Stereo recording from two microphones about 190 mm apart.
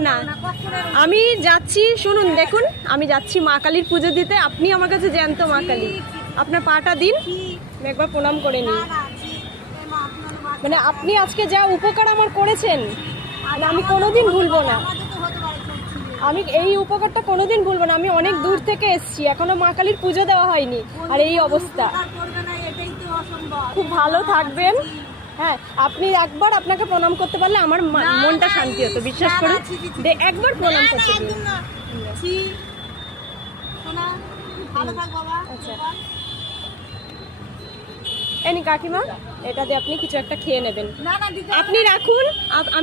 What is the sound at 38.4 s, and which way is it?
Speech, 5° right (ahead or behind).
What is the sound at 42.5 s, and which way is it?
Speech, 60° right (ahead or behind).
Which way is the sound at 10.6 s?
25° right (ahead or behind).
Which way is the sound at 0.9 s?
50° right (ahead or behind).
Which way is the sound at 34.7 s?
25° right (ahead or behind).